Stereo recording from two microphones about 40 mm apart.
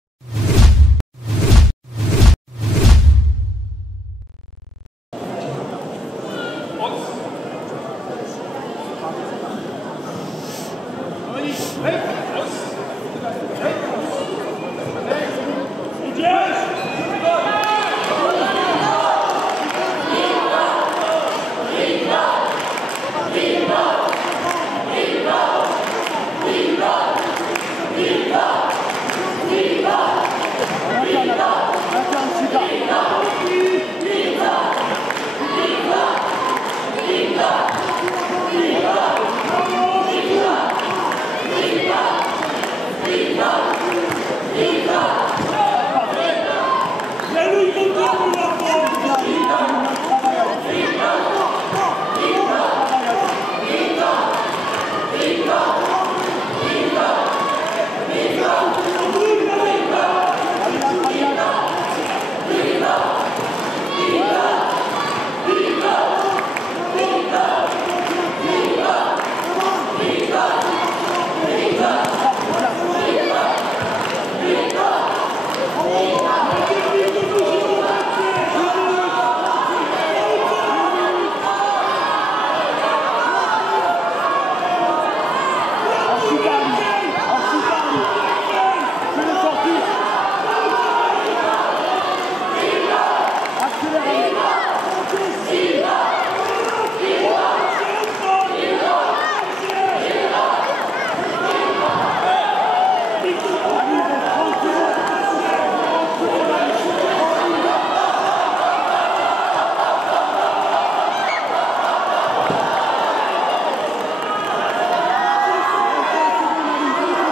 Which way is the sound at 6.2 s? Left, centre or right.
Centre.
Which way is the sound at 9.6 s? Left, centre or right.
Centre.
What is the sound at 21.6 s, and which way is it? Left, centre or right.
Choir, right.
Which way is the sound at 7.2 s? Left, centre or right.
Centre.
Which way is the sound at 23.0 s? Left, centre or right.
Centre.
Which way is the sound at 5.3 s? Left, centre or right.
Centre.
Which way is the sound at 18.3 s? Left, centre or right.
Centre.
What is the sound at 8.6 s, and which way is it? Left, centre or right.
Chatter, centre.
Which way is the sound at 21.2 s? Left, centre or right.
Centre.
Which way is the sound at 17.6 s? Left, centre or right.
Centre.